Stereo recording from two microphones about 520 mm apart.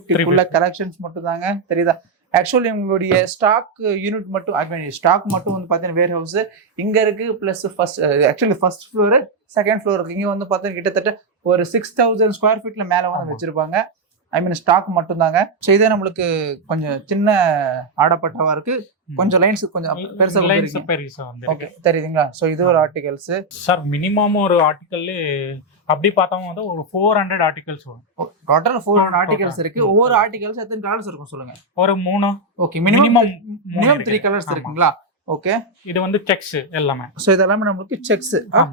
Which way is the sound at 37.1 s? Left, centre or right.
Right.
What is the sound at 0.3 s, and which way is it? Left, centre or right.
Speech, right.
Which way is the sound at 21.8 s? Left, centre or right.
Right.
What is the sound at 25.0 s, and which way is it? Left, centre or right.
Speech, left.